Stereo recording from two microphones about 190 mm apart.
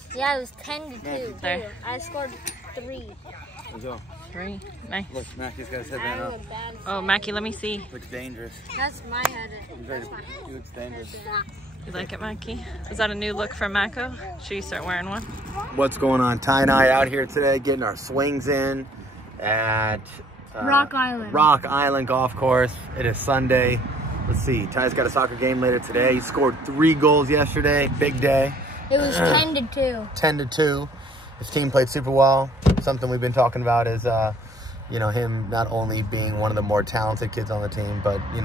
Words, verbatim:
Yeah, it was ten to two. There. I scored three. Let's go. Three. Nice. Look, Mackie's got his head down. Oh, Mackie, let me see. Looks dangerous. That's my head. That's my head. He looks dangerous. You like it, Mackie? Is that a new look from Mako? Should you start wearing one? What's going on? Ty and I out here today getting our swings in at uh, Rock Island. Rock Island Golf Course. It is Sunday. Let's see. Ty's got a soccer game later today. He scored three goals yesterday. Big day. It was ten to two. ten to two. His team played super well. Something we've been talking about is, uh, you know, him not only being one of the more talented kids on the team, but, you know,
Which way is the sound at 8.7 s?
65° right (ahead or behind).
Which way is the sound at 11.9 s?
Centre (ahead or behind).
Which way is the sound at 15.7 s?
10° right (ahead or behind).